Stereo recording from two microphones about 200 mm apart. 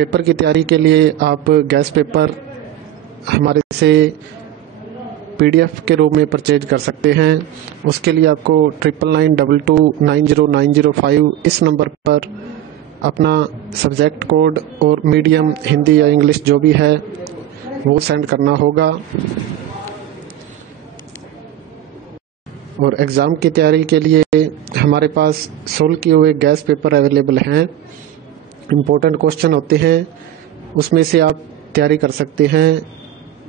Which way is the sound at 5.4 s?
55° right (ahead or behind).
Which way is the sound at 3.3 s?
55° right (ahead or behind).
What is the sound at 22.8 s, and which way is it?
A man's voice, 55° right (ahead or behind).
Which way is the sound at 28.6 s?
50° right (ahead or behind).